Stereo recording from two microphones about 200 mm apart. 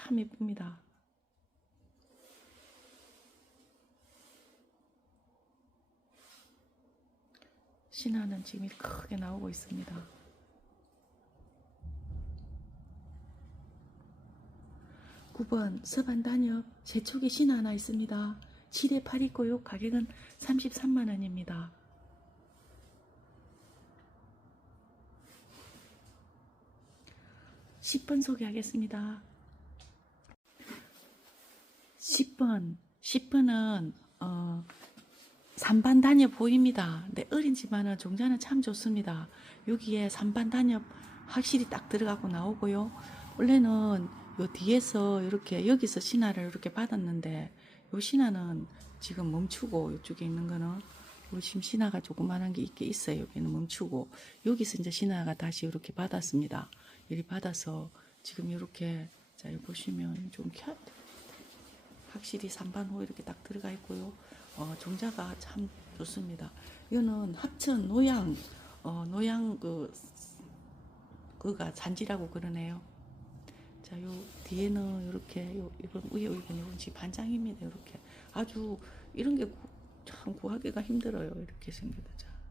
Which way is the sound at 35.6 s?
10° left (ahead or behind).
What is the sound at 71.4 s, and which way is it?
Speech, 5° left (ahead or behind).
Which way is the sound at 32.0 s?
15° left (ahead or behind).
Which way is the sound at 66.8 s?
20° left (ahead or behind).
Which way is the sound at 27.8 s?
10° left (ahead or behind).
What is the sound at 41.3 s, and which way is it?
Speech, 5° left (ahead or behind).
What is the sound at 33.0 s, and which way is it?
Speech, 5° left (ahead or behind).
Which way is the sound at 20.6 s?
10° left (ahead or behind).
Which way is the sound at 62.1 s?
Centre (ahead or behind).